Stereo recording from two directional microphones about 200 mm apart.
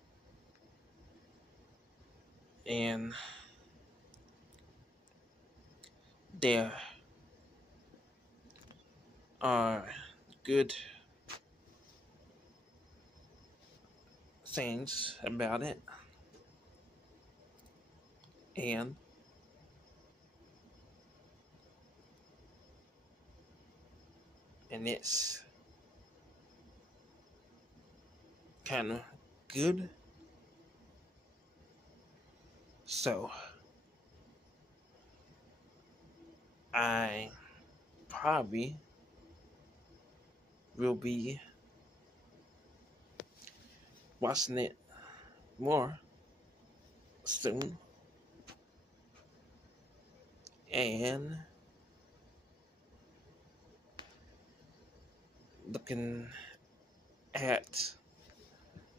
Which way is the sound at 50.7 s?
Centre (ahead or behind).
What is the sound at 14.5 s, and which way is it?
Speech, 10° left (ahead or behind).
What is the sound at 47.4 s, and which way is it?
Speech, 20° right (ahead or behind).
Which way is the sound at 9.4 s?
Centre (ahead or behind).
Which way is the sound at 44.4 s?
20° right (ahead or behind).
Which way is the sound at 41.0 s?
Centre (ahead or behind).